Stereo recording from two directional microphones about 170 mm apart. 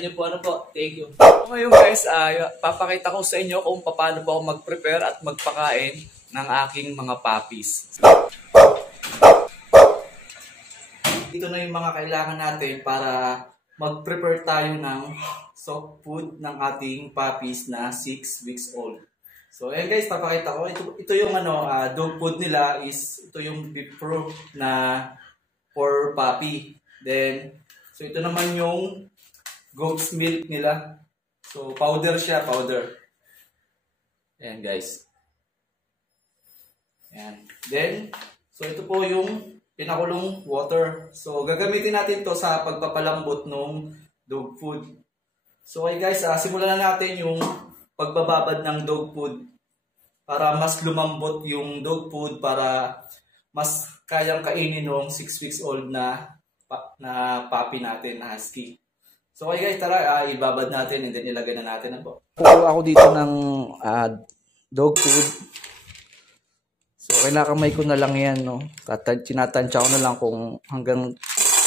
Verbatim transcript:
Ano po, ano po. Thank you. Ngayon guys, uh, papakita ko sa inyo kung paano po ako mag-prepare at magpakain ng aking mga puppies. Ito na yung mga kailangan natin para mag-prepare tayo ng soft food ng ating puppies na six weeks old. So ayan guys, papakita ko. Ito, ito yung ano, uh, dog food nila is, ito yung beef proof na for puppy. Then, so ito naman yung goat's milk nila. So, powder siya, powder. Ayan, guys. Ayan. Then, so ito po yung pinakulong water. So, gagamitin natin to sa pagpapalambot ng dog food. So, okay guys, uh, simulan na natin yung pagbababad ng dog food para mas lumambot yung dog food para mas kayang kainin ng six weeks old na, na puppy natin na husky. So okay guys, tara, uh, ibabad natin and then ilagay na natin na po. Kukuha ako dito ng uh, dog food. So kinakamay ko na lang yan, no? Tinatansya ko na lang kung hanggang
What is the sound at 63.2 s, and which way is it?
A man's voice, 15° right (ahead or behind).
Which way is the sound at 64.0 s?
30° right (ahead or behind).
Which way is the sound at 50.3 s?
15° right (ahead or behind).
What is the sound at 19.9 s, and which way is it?
Speech, 20° right (ahead or behind).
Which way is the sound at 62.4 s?
Centre (ahead or behind).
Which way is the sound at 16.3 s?
20° right (ahead or behind).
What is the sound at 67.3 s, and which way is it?
A man's voice, 10° right (ahead or behind).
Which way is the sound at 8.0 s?
Centre (ahead or behind).